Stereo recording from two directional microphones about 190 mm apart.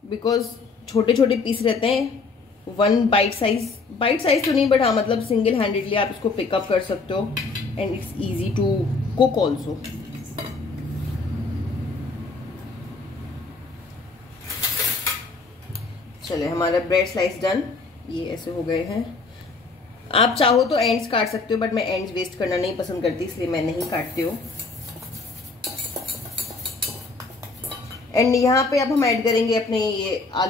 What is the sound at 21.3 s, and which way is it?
A woman's voice, 25° left (ahead or behind).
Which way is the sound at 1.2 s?
30° left (ahead or behind).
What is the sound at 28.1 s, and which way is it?
A woman's voice, 15° left (ahead or behind).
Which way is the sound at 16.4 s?
20° left (ahead or behind).